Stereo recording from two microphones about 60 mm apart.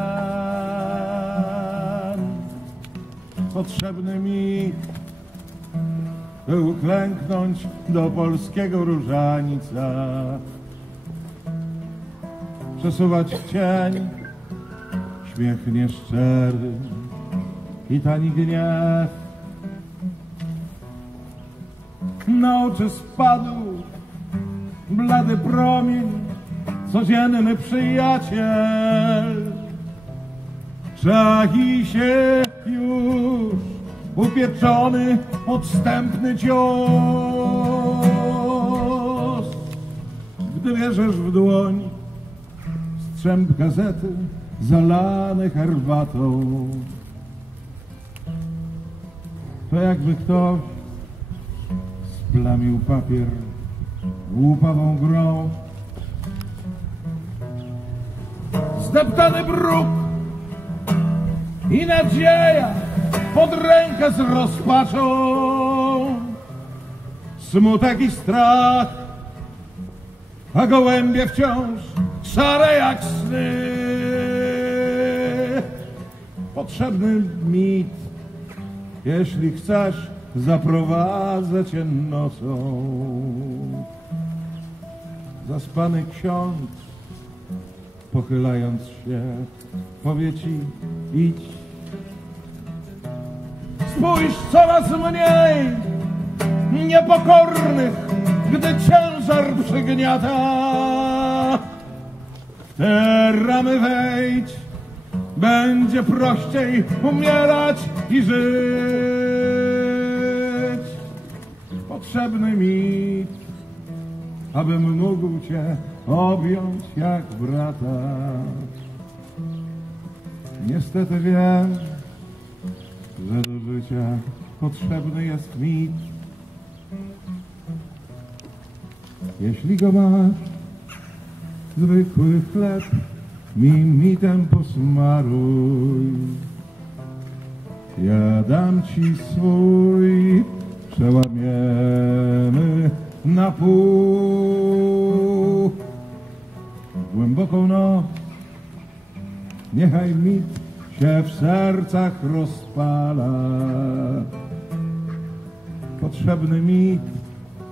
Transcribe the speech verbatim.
Potrzebny mi był klęknąć do polskiego różańca, przesuwać cień, śmiech nieszczery i tani gniew. Na oczy spadł blady promień, codzienny przyjaciel. Czai się już upieczony, podstępny cios. Gdy bierzesz w dłoń strzęp gazety zalany herbatą, to jakby ktoś splamił papier łupawą grą. Zdeptany bruk i nadzieja pod rękę z rozpaczą, smutek i strach, a gołębie wciąż szare jak sny. Potrzebny mit, jeśli chcesz, zaprowadzę cię nocą. Zaspany ksiądz, pochylając się, powie ci: idź. Spójrz, coraz mniej niepokornych, gdy ciężar przygniata. W te ramy wejdź, będzie prościej umierać i żyć. Potrzebny mi, abym mógł cię objąć jak brata. Niestety wiem, że do życia potrzebny jest mit. Jeśli go masz, zwykły chleb mi mitem posmaruj. Ja dam ci swój, przełamiemy na pół. Głęboką noc niechaj mit się w sercach rozpala. Potrzebny mit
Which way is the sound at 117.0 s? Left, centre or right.
Left.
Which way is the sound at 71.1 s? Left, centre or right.
Centre.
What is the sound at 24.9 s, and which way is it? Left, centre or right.
Music, left.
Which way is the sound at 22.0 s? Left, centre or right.
Left.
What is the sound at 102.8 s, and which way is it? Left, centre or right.
Music, centre.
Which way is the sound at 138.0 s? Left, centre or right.
Centre.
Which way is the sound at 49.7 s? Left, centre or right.
Centre.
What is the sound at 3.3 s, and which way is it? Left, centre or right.
A man's voice, centre.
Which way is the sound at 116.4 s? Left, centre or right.
Left.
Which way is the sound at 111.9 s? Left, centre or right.
Left.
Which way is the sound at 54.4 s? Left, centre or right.
Left.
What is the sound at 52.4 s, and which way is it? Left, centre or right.
A man's voice, left.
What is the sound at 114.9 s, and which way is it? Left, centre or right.
Music, left.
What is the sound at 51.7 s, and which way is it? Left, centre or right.
Music, left.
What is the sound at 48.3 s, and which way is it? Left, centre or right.
Music, right.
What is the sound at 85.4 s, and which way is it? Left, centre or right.
Mantra, centre.